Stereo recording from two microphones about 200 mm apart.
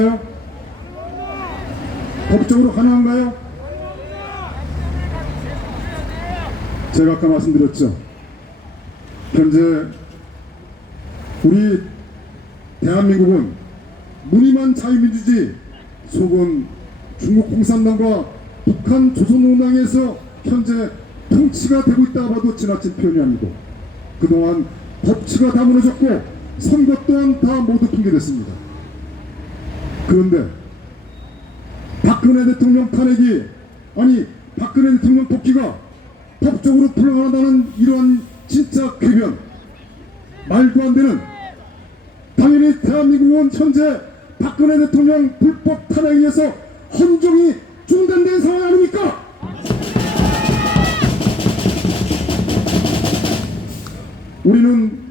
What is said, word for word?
법적으로 가능한가요? 제가 아까 말씀드렸죠. 현재 우리 대한민국은 무늬만 자유민주주의, 속은 중국 공산당과 북한 조선노동당에서 현재 통치가 되고 있다 봐도 지나친 표현이 아니고, 그동안 법치가 다 무너졌고 선거 또한 다 모두 붕괴됐습니다. 그런데 박근혜 대통령 탄핵이, 아니 박근혜 대통령 복귀가 법적으로 불가능하다는 이러한 진짜 궤변, 말도 안 되는, 당연히 대한민국은 현재 박근혜 대통령 불법 탄핵에 의해서 헌정이 중단된 상황 아닙니까? 우리는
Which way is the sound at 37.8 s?
40° left (ahead or behind).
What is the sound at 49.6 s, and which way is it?
Music, 25° left (ahead or behind).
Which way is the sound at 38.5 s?
45° left (ahead or behind).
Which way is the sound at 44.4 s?
40° left (ahead or behind).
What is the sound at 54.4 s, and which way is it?
Speech, 55° left (ahead or behind).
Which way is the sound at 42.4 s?
45° left (ahead or behind).